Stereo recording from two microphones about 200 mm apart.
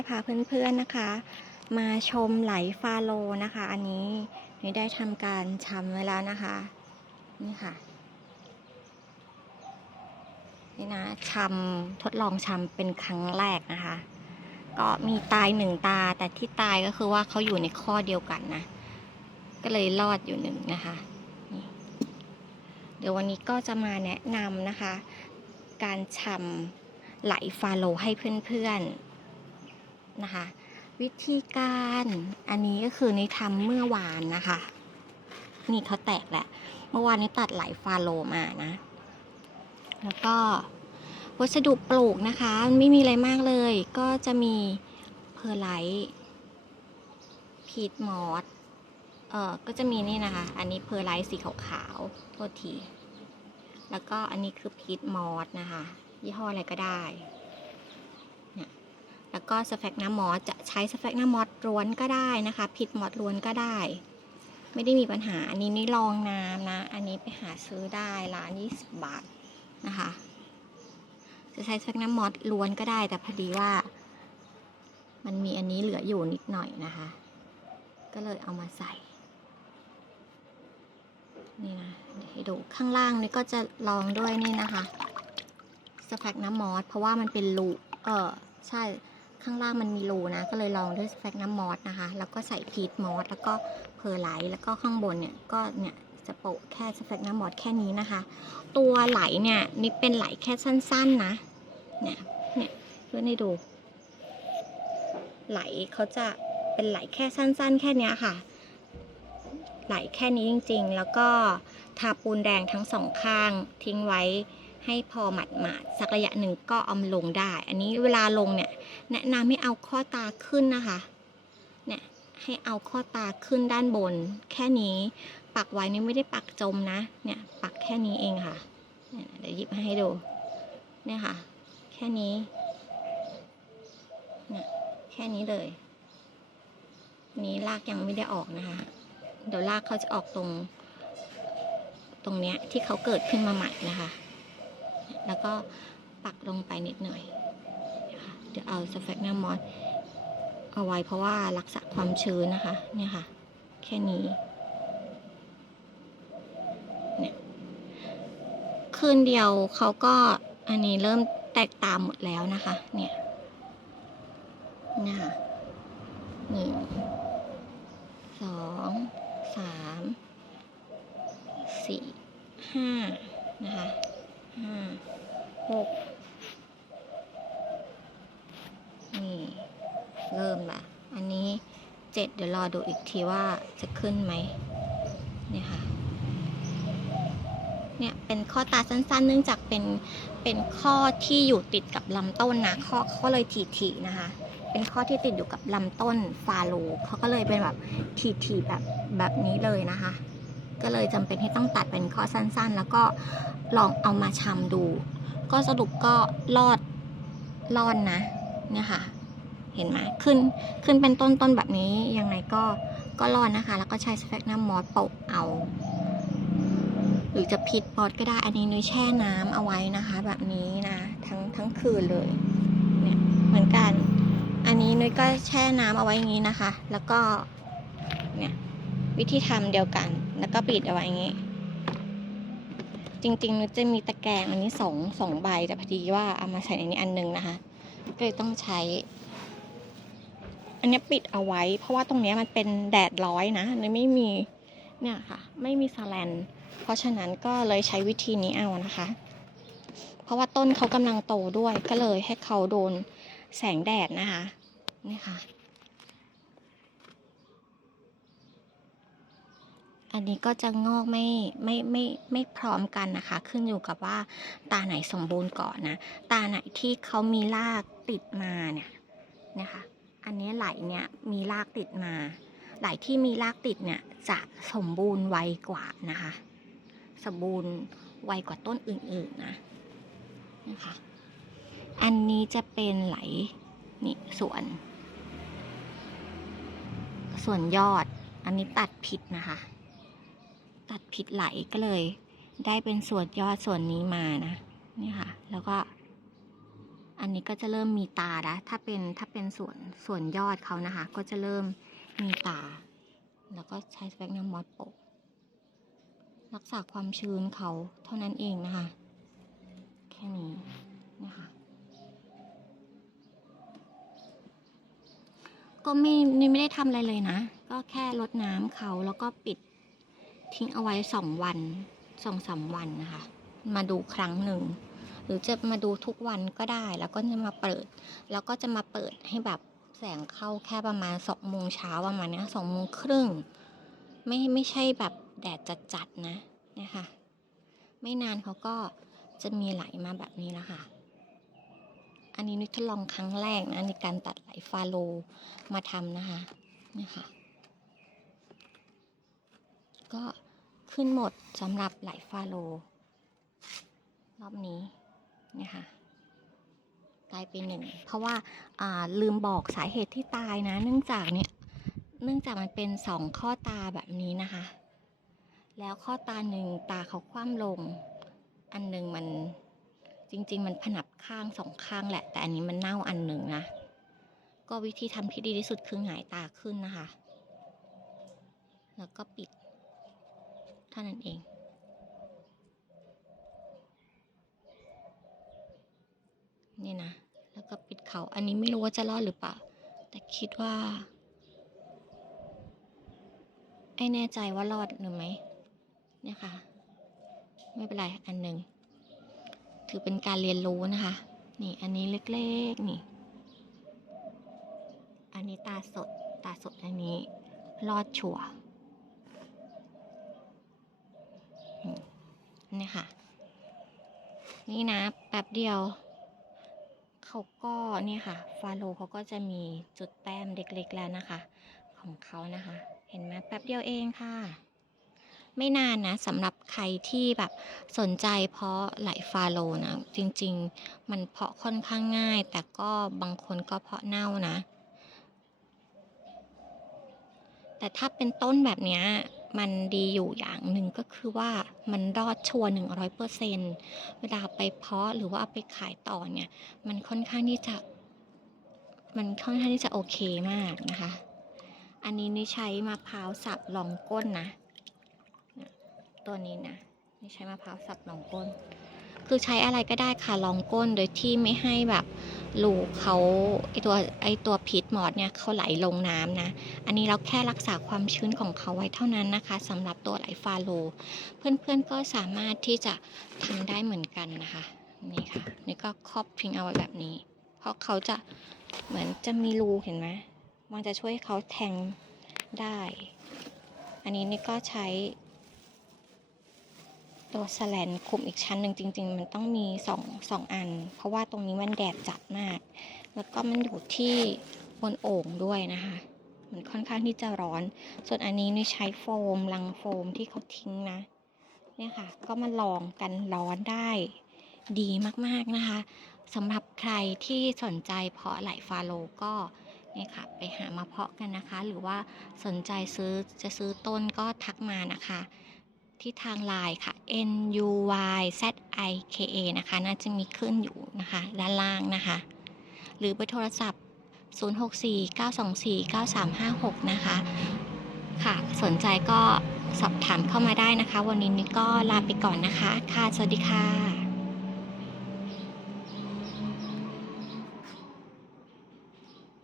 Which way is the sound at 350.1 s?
10° right (ahead or behind).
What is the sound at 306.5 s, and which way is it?
A woman's voice, 10° right (ahead or behind).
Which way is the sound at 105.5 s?
5° right (ahead or behind).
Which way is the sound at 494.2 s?
10° right (ahead or behind).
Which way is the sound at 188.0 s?
Centre (ahead or behind).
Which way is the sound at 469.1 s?
10° right (ahead or behind).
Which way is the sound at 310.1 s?
10° right (ahead or behind).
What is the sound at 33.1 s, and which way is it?
Speech, centre (ahead or behind).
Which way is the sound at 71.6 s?
Centre (ahead or behind).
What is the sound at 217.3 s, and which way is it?
A woman's voice, 15° right (ahead or behind).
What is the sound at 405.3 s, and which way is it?
A woman's voice, centre (ahead or behind).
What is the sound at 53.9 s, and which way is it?
Speech, 5° right (ahead or behind).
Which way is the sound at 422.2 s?
Centre (ahead or behind).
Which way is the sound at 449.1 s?
5° right (ahead or behind).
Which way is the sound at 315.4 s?
5° right (ahead or behind).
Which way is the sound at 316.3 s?
Centre (ahead or behind).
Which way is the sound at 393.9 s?
5° right (ahead or behind).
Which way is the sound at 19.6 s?
5° right (ahead or behind).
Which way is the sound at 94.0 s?
15° right (ahead or behind).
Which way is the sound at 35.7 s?
25° right (ahead or behind).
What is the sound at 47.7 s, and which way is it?
Speech, 5° right (ahead or behind).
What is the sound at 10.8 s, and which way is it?
A woman's voice, 15° right (ahead or behind).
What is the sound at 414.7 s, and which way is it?
A woman's voice, 5° right (ahead or behind).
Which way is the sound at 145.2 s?
Centre (ahead or behind).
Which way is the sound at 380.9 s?
5° right (ahead or behind).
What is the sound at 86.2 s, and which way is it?
A woman's voice, 20° right (ahead or behind).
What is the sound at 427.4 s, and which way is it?
Speech, 10° right (ahead or behind).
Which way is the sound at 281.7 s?
35° right (ahead or behind).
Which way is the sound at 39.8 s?
10° right (ahead or behind).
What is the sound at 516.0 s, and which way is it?
A woman's voice, centre (ahead or behind).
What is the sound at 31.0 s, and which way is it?
Speech, 15° left (ahead or behind).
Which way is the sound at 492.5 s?
5° right (ahead or behind).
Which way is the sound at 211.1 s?
20° right (ahead or behind).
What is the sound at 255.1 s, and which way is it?
Speech, 15° right (ahead or behind).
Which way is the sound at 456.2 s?
Centre (ahead or behind).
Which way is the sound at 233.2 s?
5° right (ahead or behind).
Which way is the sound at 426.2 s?
15° right (ahead or behind).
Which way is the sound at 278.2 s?
25° right (ahead or behind).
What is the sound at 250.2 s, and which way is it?
Speech, 5° right (ahead or behind).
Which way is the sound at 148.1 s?
5° right (ahead or behind).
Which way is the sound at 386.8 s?
10° right (ahead or behind).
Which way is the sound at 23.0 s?
Centre (ahead or behind).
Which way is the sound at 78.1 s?
15° right (ahead or behind).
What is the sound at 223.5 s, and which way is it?
A woman's voice, 20° right (ahead or behind).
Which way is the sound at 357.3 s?
20° right (ahead or behind).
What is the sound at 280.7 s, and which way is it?
A woman's voice, 35° right (ahead or behind).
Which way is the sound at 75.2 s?
20° right (ahead or behind).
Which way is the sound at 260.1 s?
35° right (ahead or behind).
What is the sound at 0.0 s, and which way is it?
A woman's voice, 10° right (ahead or behind).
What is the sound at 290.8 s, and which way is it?
A woman's voice, 25° right (ahead or behind).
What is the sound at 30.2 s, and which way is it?
A woman's voice, centre (ahead or behind).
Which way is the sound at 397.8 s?
10° right (ahead or behind).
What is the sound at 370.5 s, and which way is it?
Speech, 5° right (ahead or behind).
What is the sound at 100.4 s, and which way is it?
Speech, 15° right (ahead or behind).